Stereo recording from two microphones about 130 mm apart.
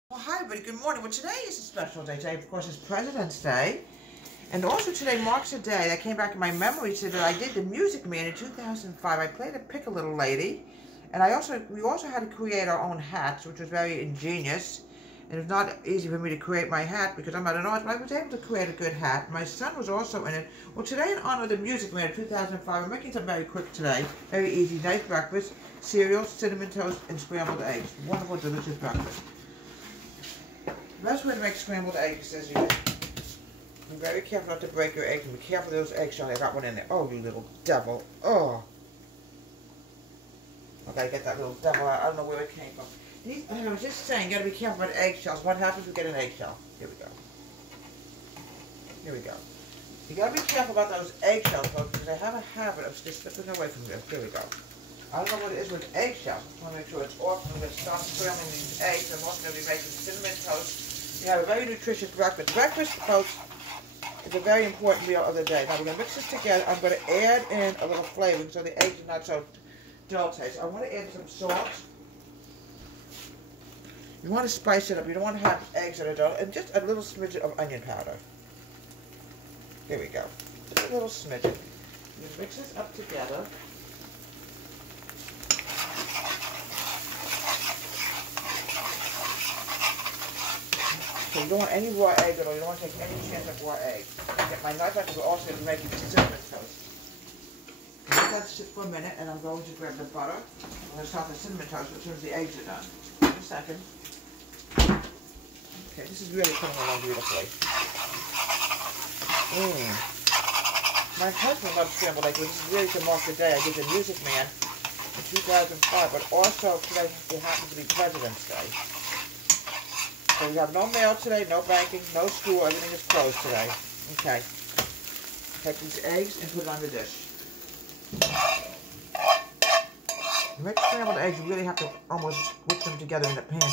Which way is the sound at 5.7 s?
10° left (ahead or behind).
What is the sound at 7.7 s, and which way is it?
Speech, centre (ahead or behind).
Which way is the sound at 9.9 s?
5° right (ahead or behind).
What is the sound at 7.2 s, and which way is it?
A woman's voice, 20° right (ahead or behind).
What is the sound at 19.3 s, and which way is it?
Speech, 15° left (ahead or behind).